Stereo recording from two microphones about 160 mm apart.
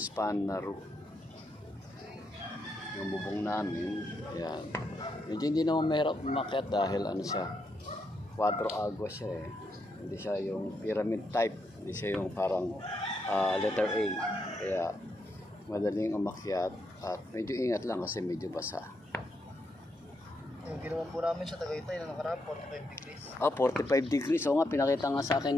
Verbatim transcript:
spanner yung bubong namin. Ayan. Medyo hindi naman mahirap umakyat dahil ano siya, quadro agua siya eh. Hindi siya yung pyramid type, hindi siya yung parang uh, letter A. Kaya madaling umakyat at medyo ingat lang kasi medyo basa. Yung ginawa po namin sa Tagaytay na nakaraan, forty-five degrees. Ah, forty-five degrees. O nga, pinakita nga sa akin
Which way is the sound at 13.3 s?
10° left (ahead or behind).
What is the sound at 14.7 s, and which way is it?
Speech, 15° left (ahead or behind).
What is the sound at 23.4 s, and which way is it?
Speech, 15° left (ahead or behind).